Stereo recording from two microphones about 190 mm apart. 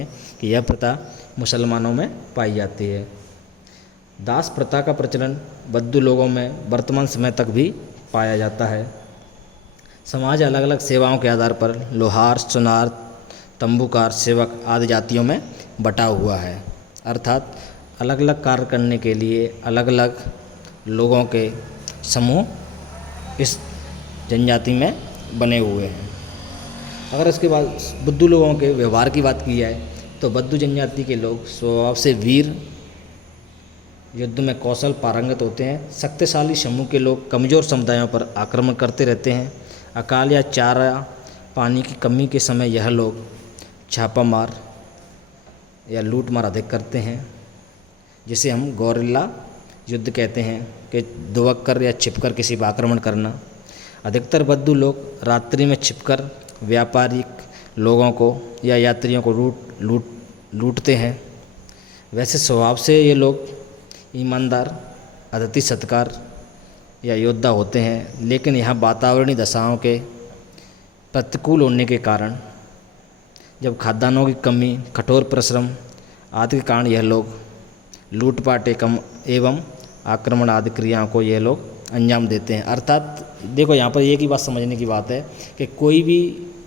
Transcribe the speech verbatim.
कि यह प्रथा मुसलमानों में पाई जाती है। दास प्रथा का प्रचलन बद्दू लोगों में वर्तमान समय तक भी पाया जाता है। समाज अलग अलग सेवाओं के आधार पर लोहार, सुनार, तंबूकार, सेवक आदि जातियों में बटा हुआ है। अर्थात अलग अलग कार्य करने के लिए अलग अलग लोगों के समूह इस जनजाति में बने हुए हैं। अगर इसके बाद बुद्धू लोगों के व्यवहार की बात की जाए तो बद्दू जनजाति के लोग स्वभाव से वीर, युद्ध में कौशल पारंगत होते हैं। शक्तिशाली समूह के लोग कमज़ोर समुदायों पर आक्रमण करते रहते हैं। अकाल या चारा पानी की कमी के समय यह लोग छापा मार या लूट मार अधिक करते हैं, जिसे हम गौरिल्ला युद्ध कहते हैं कि दुबक कर या छिपकर किसी पर आक्रमण करना। अधिकतर बद्दू लोग रात्रि में छिपकर व्यापारिक लोगों को या यात्रियों को लूट लूट लूटते हैं। वैसे स्वभाव से ये लोग ईमानदार, अतिथि सत्कार या योद्धा होते हैं, लेकिन यहाँ वातावरणीय दशाओं के प्रतिकूल होने के कारण, जब खाद्यान्नों की कमी, कठोर परिश्रम आदि के कारण यह लोग लूटपाट एकम एवं आक्रमण आदि क्रियाओं को यह लोग अंजाम देते हैं। अर्थात देखो यहाँ पर एक ही बात समझने की बात है कि कोई भी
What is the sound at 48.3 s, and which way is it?
A man's voice, 50° left (ahead or behind).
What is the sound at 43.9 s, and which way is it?
A man's voice, 50° left (ahead or behind).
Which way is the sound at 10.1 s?
60° left (ahead or behind).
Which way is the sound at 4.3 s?
60° left (ahead or behind).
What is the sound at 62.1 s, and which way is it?
A man's voice, 50° left (ahead or behind).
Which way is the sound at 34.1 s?
50° left (ahead or behind).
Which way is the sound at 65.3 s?
50° left (ahead or behind).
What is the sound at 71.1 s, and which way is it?
A man's voice, 50° left (ahead or behind).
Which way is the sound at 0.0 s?
45° left (ahead or behind).